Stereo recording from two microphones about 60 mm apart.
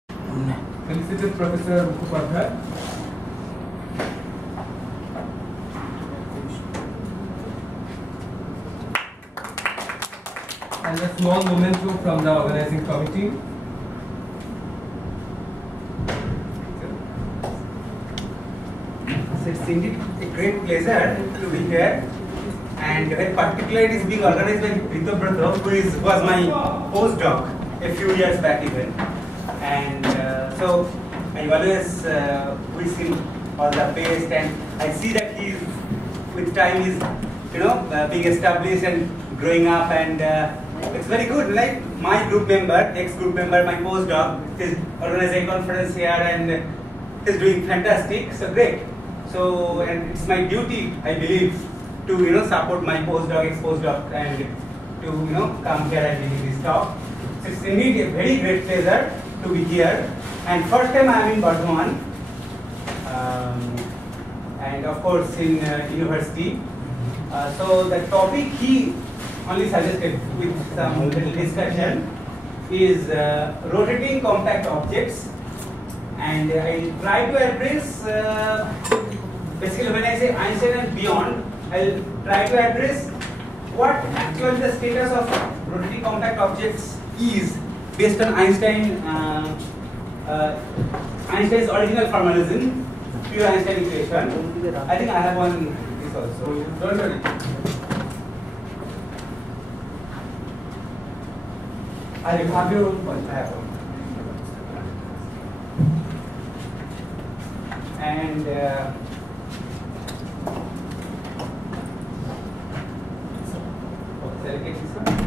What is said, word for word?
Felicitated Professor Mukhopadhyay. And a small memento from the organizing committee. So it's indeed a great pleasure to be here, and very particularly it is being organized by Ritobrata, who is was my postdoc a few years back even, and uh, so I always uh, wish him all the best, and I see that he is with time is you know uh, being established and growing up, and uh, it's very good. Like my group member, ex-group member, my postdoc, is organizing a conference here and is doing fantastic. So great. So, and it's my duty, I believe, to you know support my postdoc, ex-postdoc, and to you know come here and give this talk. So it's indeed a very great pleasure to be here. And first time I am in Bardhaman, um, and of course in uh, university. Uh, so the topic he only suggested with some little discussion is uh, rotating compact objects, and I try to address. Uh, Basically, when I say Einstein and beyond, I'll try to address what actually the status of rotating compact objects is based on Einstein, uh, uh, Einstein's original formalism, pure Einstein equation. I think I have one this also. Don't worry. I have your own point. I have one. And. Uh, Can I take this one?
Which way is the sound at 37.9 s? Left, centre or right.
Centre.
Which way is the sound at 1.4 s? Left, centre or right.
Centre.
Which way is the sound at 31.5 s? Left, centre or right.
Centre.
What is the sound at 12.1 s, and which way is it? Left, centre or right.
Speech, centre.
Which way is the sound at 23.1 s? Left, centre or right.
Centre.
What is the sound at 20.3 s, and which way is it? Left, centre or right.
A man's voice, centre.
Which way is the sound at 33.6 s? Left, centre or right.
Centre.